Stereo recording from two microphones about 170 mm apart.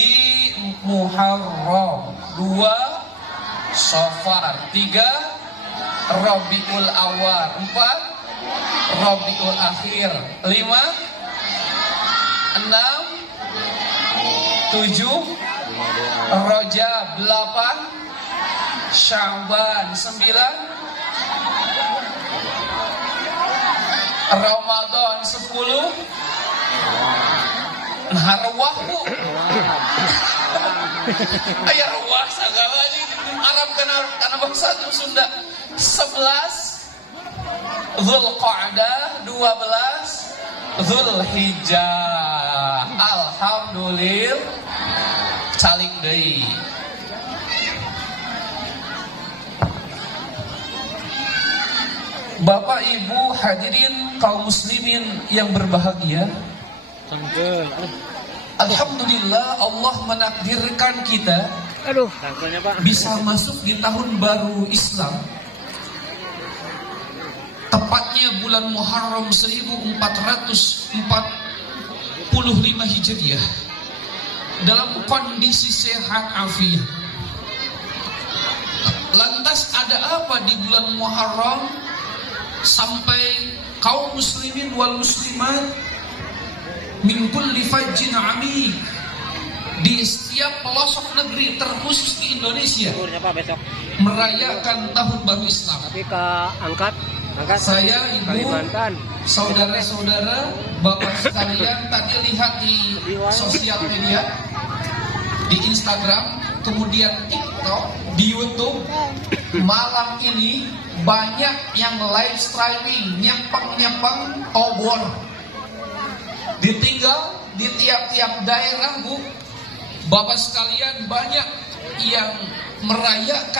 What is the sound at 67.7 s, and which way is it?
A man's voice, 15° left (ahead or behind).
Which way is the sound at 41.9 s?
15° left (ahead or behind).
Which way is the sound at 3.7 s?
15° left (ahead or behind).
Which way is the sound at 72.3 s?
15° left (ahead or behind).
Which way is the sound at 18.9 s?
15° left (ahead or behind).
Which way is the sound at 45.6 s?
15° left (ahead or behind).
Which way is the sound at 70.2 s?
15° left (ahead or behind).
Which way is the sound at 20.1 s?
15° left (ahead or behind).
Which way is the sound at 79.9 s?
15° left (ahead or behind).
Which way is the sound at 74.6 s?
15° left (ahead or behind).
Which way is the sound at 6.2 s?
15° left (ahead or behind).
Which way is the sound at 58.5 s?
20° left (ahead or behind).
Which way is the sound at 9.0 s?
15° left (ahead or behind).